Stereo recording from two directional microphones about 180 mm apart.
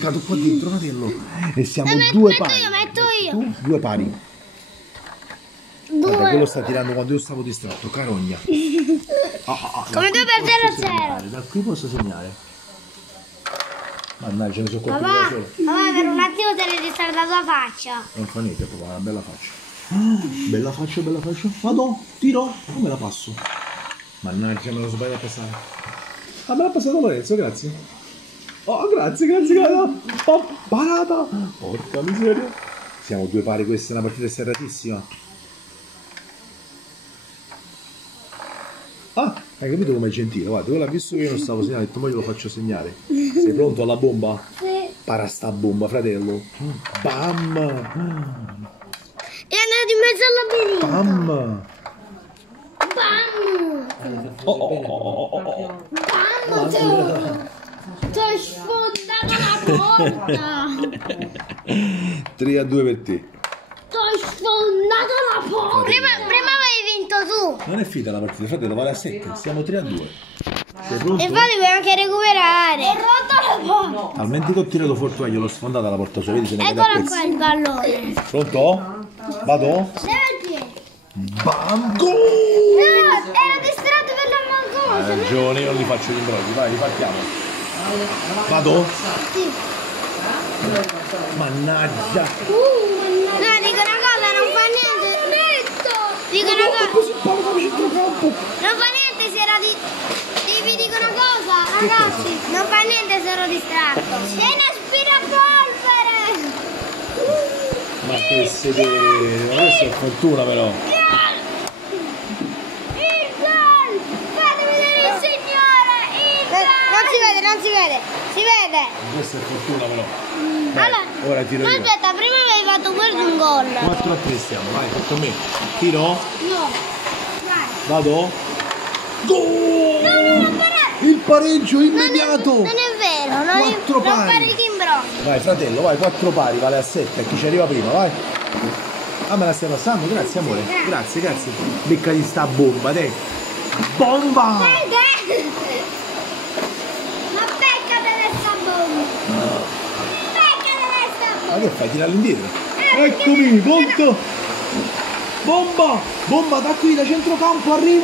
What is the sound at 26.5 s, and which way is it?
Speech, 35° left (ahead or behind).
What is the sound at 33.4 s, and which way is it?
Speech, 45° left (ahead or behind).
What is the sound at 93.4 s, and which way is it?
Children playing, 10° left (ahead or behind).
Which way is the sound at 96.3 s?
Centre (ahead or behind).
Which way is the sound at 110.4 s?
25° left (ahead or behind).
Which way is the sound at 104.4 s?
30° right (ahead or behind).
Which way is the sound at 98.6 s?
10° left (ahead or behind).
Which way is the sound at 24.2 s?
25° left (ahead or behind).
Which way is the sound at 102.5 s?
10° left (ahead or behind).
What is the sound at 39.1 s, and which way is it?
Speech, 40° left (ahead or behind).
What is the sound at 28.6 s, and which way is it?
Speech, 30° left (ahead or behind).